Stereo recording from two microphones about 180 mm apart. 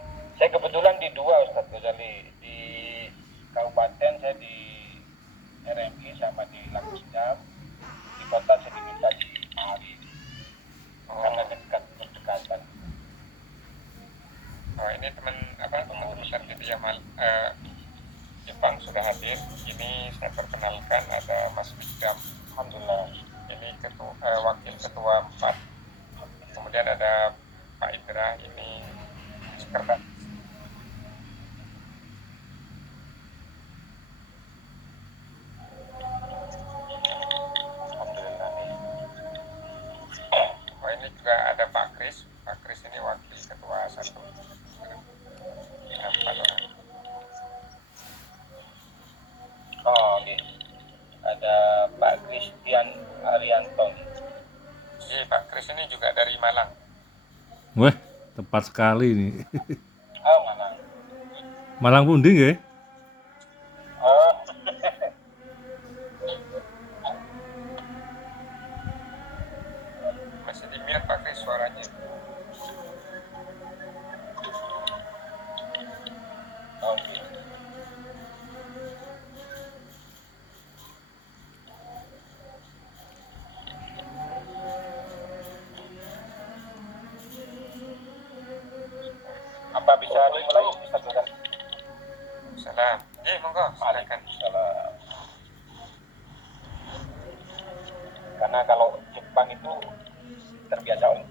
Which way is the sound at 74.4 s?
25° right (ahead or behind).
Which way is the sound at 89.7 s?
25° right (ahead or behind).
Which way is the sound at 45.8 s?
25° right (ahead or behind).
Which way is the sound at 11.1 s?
35° right (ahead or behind).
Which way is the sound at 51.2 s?
25° right (ahead or behind).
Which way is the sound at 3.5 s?
40° right (ahead or behind).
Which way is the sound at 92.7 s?
20° right (ahead or behind).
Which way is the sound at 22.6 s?
20° right (ahead or behind).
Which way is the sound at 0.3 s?
40° right (ahead or behind).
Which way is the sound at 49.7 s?
30° right (ahead or behind).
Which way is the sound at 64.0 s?
25° right (ahead or behind).